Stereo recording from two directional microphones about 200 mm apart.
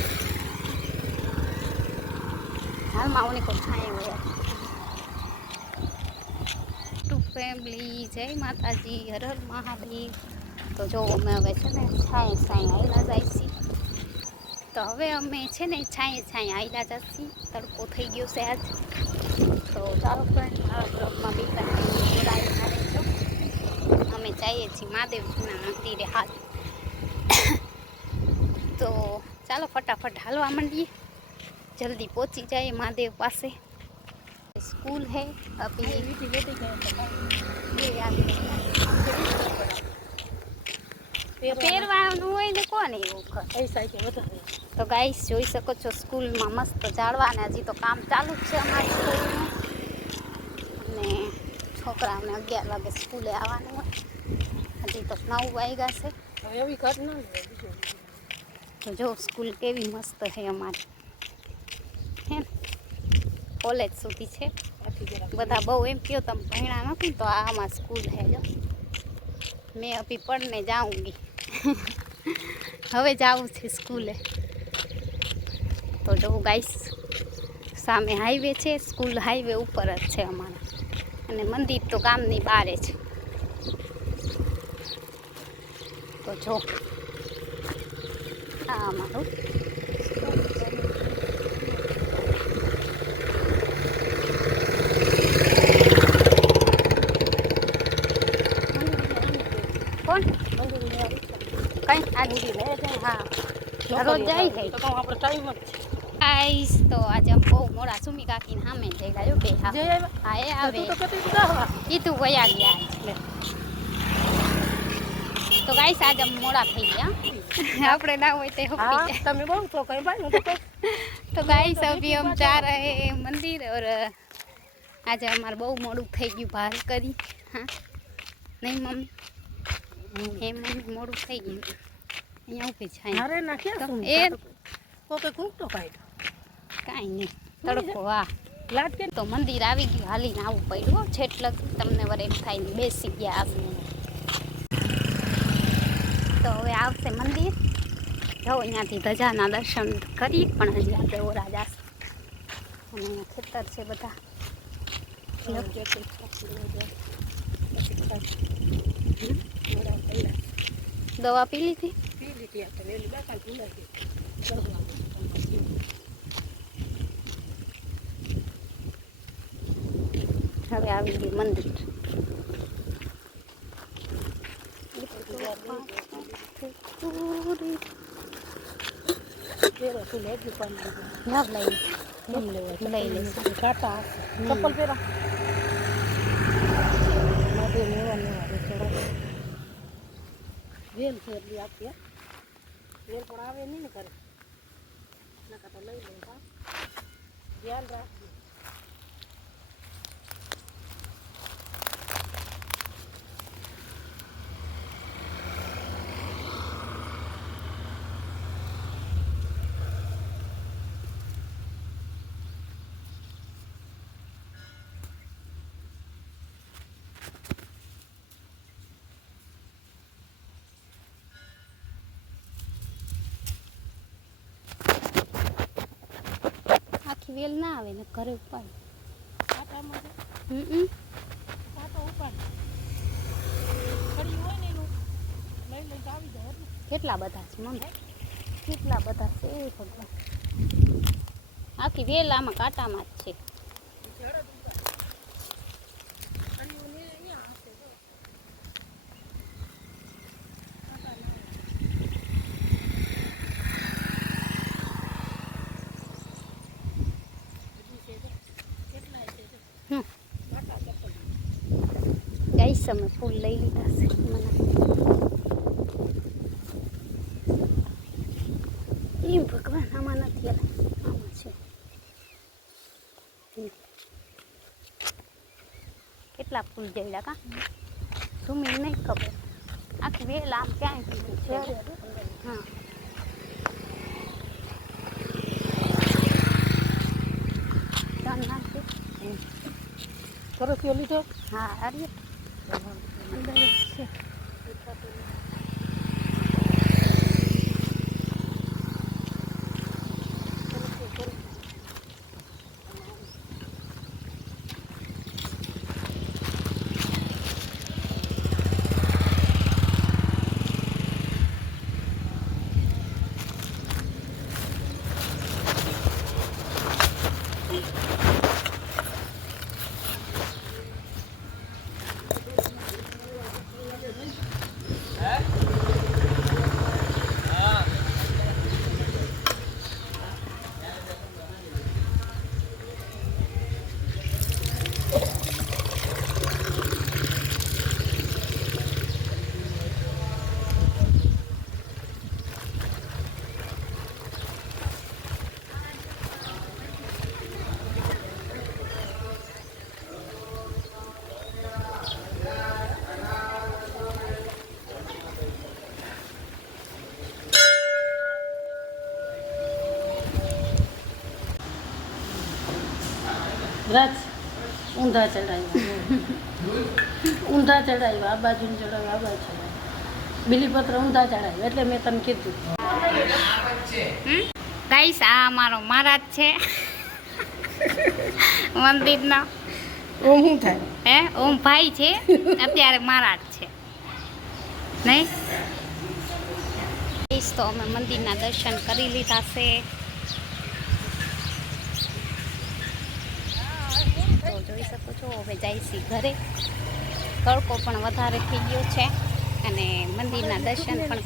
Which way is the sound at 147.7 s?
25° right (ahead or behind).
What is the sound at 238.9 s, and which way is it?
Speech, 20° left (ahead or behind).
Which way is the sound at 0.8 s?
45° right (ahead or behind).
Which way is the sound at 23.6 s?
30° left (ahead or behind).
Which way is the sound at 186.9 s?
20° right (ahead or behind).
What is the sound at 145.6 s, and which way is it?
Vehicle, 40° left (ahead or behind).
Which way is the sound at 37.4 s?
55° right (ahead or behind).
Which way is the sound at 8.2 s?
Centre (ahead or behind).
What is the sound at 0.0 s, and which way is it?
Vehicle, 65° right (ahead or behind).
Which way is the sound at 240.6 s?
35° left (ahead or behind).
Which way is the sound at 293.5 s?
55° left (ahead or behind).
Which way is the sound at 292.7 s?
20° right (ahead or behind).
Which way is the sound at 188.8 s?
35° right (ahead or behind).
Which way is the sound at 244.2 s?
55° right (ahead or behind).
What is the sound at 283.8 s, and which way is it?
Purr, 40° right (ahead or behind).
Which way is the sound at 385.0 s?
5° right (ahead or behind).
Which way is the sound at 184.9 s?
55° left (ahead or behind).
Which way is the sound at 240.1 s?
50° left (ahead or behind).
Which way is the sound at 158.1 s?
30° right (ahead or behind).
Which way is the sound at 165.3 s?
15° right (ahead or behind).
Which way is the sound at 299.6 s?
15° right (ahead or behind).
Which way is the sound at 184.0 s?
50° left (ahead or behind).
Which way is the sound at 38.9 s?
15° right (ahead or behind).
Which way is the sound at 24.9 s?
Centre (ahead or behind).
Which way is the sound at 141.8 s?
Centre (ahead or behind).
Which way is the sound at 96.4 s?
30° left (ahead or behind).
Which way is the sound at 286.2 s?
55° left (ahead or behind).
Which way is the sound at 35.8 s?
45° left (ahead or behind).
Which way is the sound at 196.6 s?
5° right (ahead or behind).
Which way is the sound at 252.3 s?
65° right (ahead or behind).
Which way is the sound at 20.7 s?
20° right (ahead or behind).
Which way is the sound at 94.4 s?
55° right (ahead or behind).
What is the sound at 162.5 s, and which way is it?
Speech, 50° right (ahead or behind).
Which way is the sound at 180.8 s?
15° right (ahead or behind).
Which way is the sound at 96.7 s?
50° left (ahead or behind).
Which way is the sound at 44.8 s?
5° right (ahead or behind).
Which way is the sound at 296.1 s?
45° left (ahead or behind).